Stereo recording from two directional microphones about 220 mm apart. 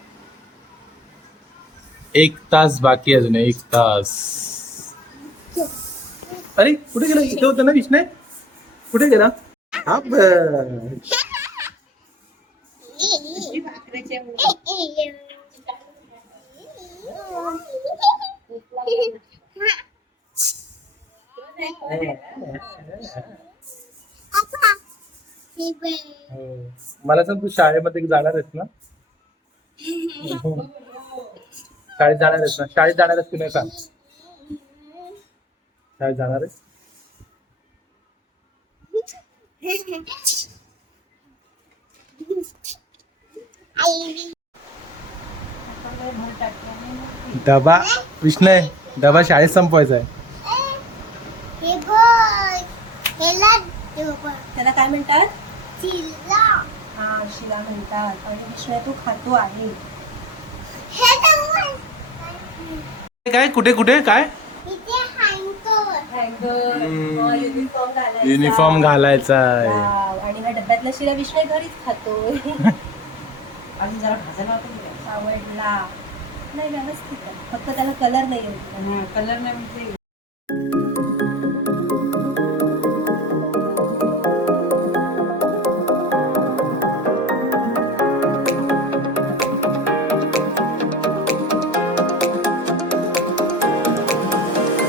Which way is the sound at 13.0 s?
20° right (ahead or behind).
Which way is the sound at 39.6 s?
40° right (ahead or behind).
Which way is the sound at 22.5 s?
10° right (ahead or behind).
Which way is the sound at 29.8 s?
20° right (ahead or behind).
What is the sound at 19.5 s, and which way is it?
Babbling, 20° right (ahead or behind).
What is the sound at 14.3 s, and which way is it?
Child singing, 10° right (ahead or behind).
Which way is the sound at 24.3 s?
20° right (ahead or behind).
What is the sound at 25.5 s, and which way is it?
Child singing, 20° right (ahead or behind).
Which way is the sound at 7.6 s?
5° right (ahead or behind).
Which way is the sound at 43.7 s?
20° right (ahead or behind).